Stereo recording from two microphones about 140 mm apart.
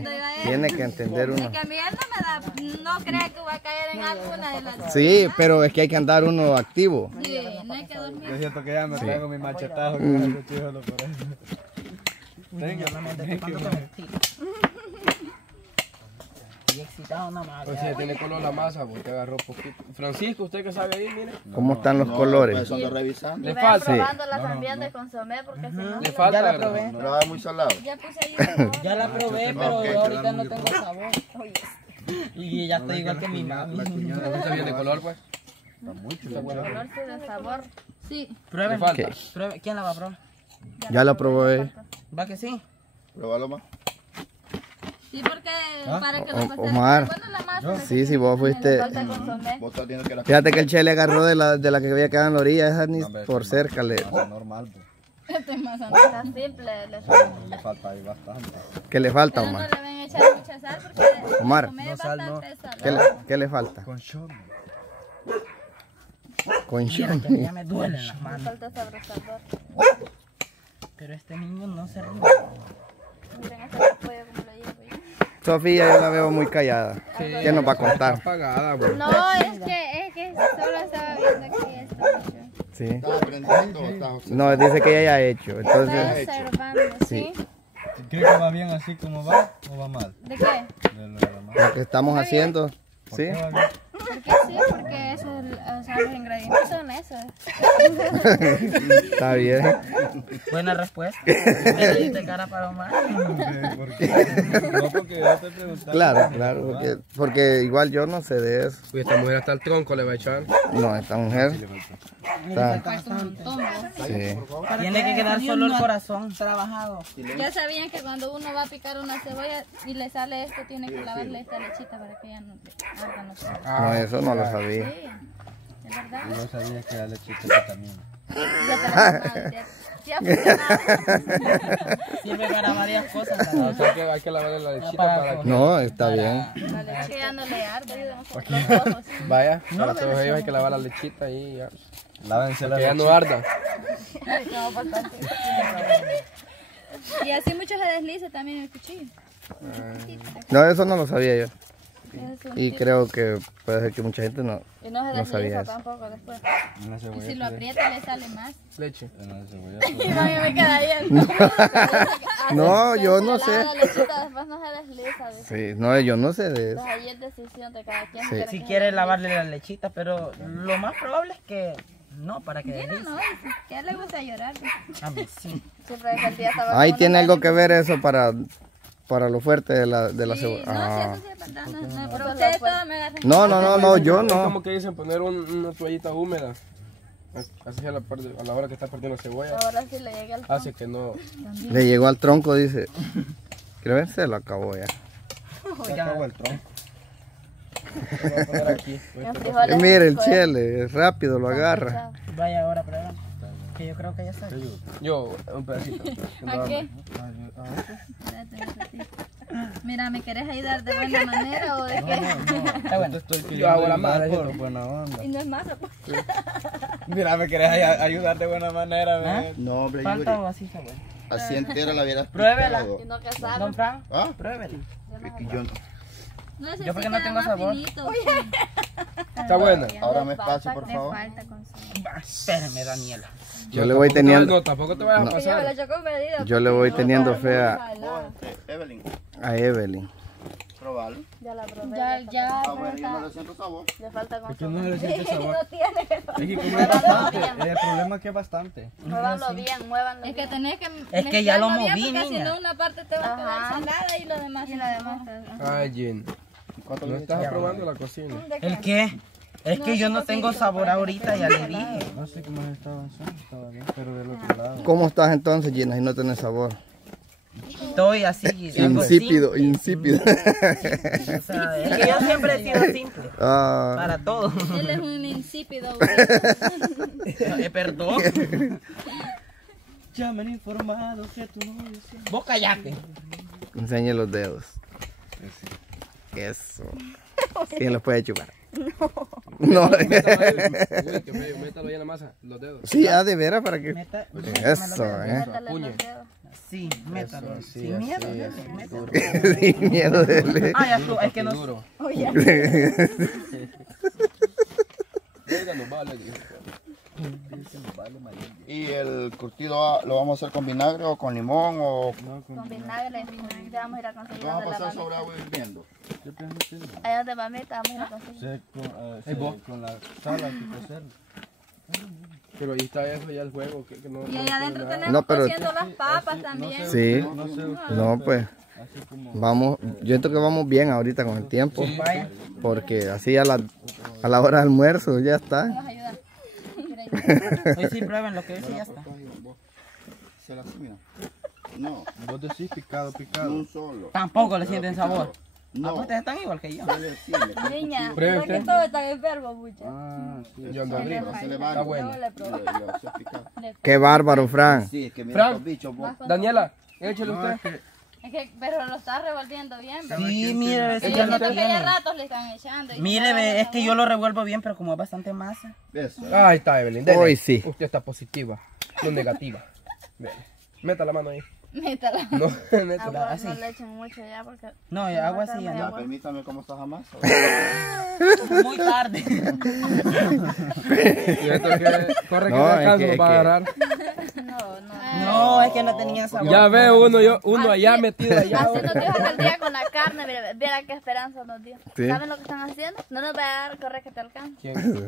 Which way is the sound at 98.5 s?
85° right.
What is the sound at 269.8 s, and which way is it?
Speech, 35° right (ahead or behind).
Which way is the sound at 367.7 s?
75° right (ahead or behind).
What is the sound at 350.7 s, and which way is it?
Speech, 60° right (ahead or behind).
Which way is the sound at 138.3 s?
35° right (ahead or behind).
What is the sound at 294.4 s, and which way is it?
Speech, 25° right (ahead or behind).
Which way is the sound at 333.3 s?
15° right (ahead or behind).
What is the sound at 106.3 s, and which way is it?
Speech, 45° right (ahead or behind).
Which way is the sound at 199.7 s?
20° right (ahead or behind).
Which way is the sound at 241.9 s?
35° right (ahead or behind).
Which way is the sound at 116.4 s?
40° right (ahead or behind).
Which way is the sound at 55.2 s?
35° right (ahead or behind).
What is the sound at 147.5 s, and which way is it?
A woman's voice, 65° right (ahead or behind).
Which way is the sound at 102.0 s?
Centre (ahead or behind).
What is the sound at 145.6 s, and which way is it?
A woman's voice, 65° right (ahead or behind).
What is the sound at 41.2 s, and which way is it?
Speech, 35° right (ahead or behind).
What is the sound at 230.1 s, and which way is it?
Speech, 30° left (ahead or behind).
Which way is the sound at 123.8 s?
15° right (ahead or behind).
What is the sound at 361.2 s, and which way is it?
A woman's voice, 25° right (ahead or behind).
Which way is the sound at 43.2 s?
45° left (ahead or behind).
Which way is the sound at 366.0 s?
75° right (ahead or behind).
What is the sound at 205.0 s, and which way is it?
Speech, 45° right (ahead or behind).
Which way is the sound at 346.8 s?
30° left (ahead or behind).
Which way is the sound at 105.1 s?
40° right (ahead or behind).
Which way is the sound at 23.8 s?
15° right (ahead or behind).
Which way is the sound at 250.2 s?
45° right (ahead or behind).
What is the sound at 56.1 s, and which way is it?
Speech, 15° left (ahead or behind).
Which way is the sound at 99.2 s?
10° right (ahead or behind).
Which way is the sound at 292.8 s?
30° right (ahead or behind).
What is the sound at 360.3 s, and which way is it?
Speech, 20° left (ahead or behind).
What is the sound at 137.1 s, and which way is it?
Speech, 15° right (ahead or behind).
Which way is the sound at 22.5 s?
45° left (ahead or behind).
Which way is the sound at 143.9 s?
90° right.